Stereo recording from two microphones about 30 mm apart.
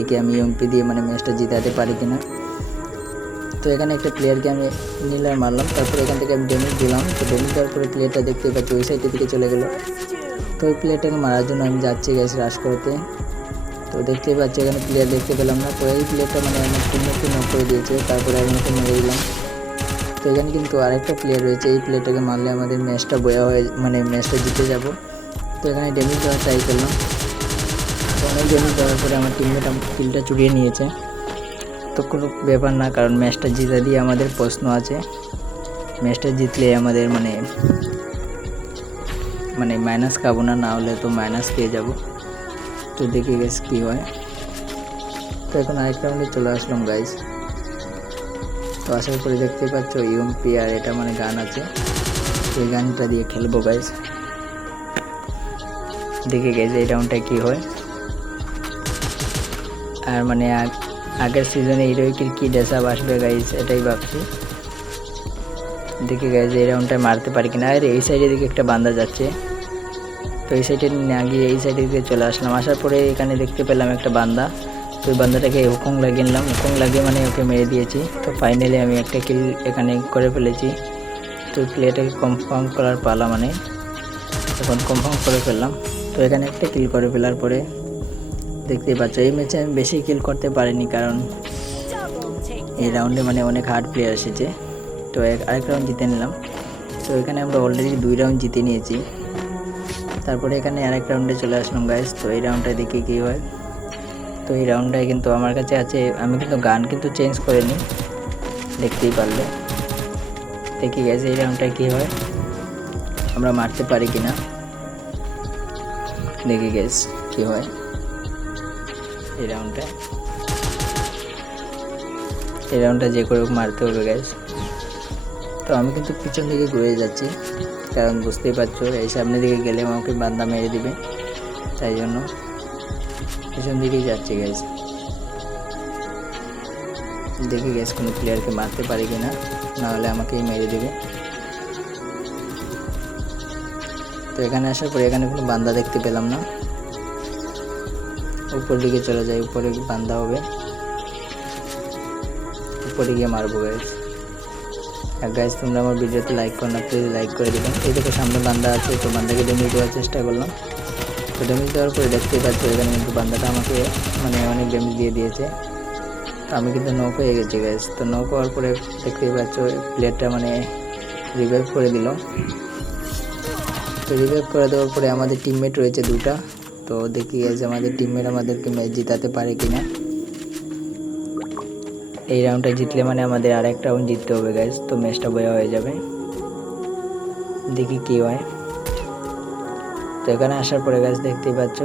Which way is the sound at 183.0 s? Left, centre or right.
Centre.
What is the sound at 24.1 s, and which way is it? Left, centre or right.
Speech, centre.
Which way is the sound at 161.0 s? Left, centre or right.
Centre.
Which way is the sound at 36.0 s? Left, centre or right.
Centre.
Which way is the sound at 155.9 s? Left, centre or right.
Centre.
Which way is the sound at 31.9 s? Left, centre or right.
Centre.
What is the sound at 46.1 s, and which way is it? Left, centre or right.
Speech, centre.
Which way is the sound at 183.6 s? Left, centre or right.
Centre.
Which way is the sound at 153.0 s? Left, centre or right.
Centre.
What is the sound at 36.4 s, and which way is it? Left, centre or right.
Speech, centre.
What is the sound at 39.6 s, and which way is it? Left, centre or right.
Speech, centre.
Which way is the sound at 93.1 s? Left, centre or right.
Centre.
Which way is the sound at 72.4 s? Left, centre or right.
Centre.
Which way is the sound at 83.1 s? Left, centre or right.
Centre.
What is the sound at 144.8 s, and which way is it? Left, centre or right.
Speech, centre.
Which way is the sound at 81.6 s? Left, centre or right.
Centre.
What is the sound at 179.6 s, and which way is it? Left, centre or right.
Speech, centre.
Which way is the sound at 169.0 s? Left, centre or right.
Centre.